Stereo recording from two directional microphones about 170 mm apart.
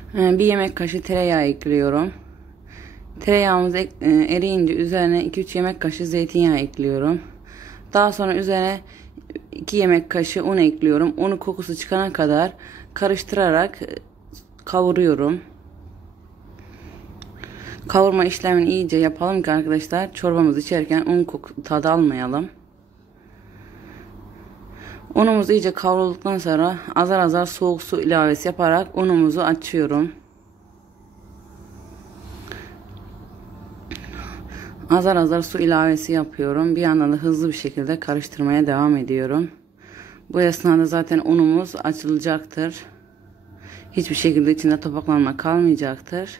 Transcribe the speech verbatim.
Bir yemek kaşığı tereyağı ekliyorum. Tereyağımız eriyince üzerine iki üç yemek kaşığı zeytinyağı ekliyorum. Daha sonra üzerine iki yemek kaşığı un ekliyorum. Unu kokusu çıkana kadar karıştırarak kavuruyorum. Kavurma işlemini iyice yapalım ki arkadaşlar çorbamızı içerken un koku tadı almayalım. Unumuz iyice kavrulduktan sonra azar azar soğuk su ilavesi yaparak unumuzu açıyorum. Azar azar su ilavesi yapıyorum. Bir yandan da hızlı bir şekilde karıştırmaya devam ediyorum. Bu esnada zaten unumuz açılacaktır. Hiçbir şekilde içinde topaklanma kalmayacaktır.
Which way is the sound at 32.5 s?
15° right (ahead or behind).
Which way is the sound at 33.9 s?
10° right (ahead or behind).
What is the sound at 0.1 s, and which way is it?
Speech, 10° right (ahead or behind).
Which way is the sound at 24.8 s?
15° right (ahead or behind).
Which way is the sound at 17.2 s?
15° right (ahead or behind).